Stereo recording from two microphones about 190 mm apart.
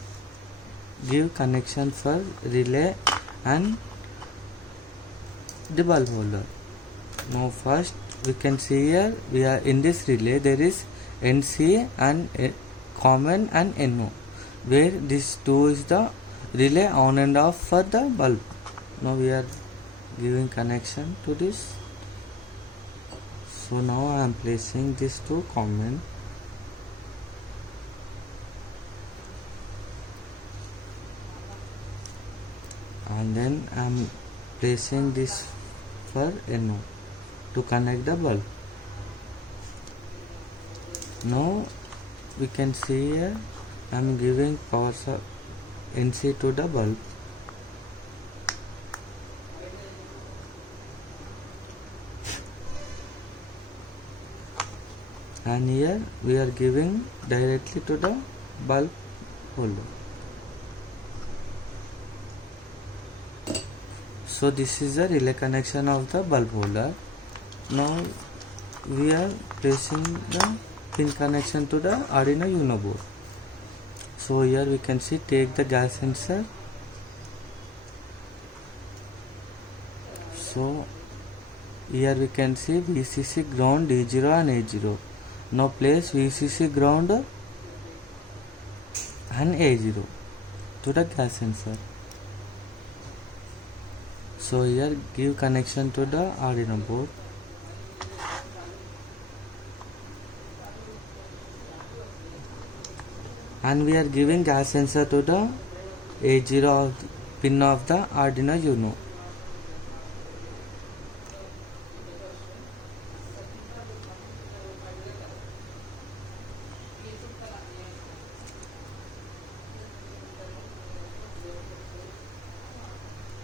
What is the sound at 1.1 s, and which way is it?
Speech, 50° left (ahead or behind).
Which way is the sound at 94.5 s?
55° left (ahead or behind).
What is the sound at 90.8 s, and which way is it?
Speech, 55° left (ahead or behind).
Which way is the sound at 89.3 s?
50° left (ahead or behind).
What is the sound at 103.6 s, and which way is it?
Speech, 50° left (ahead or behind).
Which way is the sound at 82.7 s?
50° left (ahead or behind).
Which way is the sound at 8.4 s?
55° left (ahead or behind).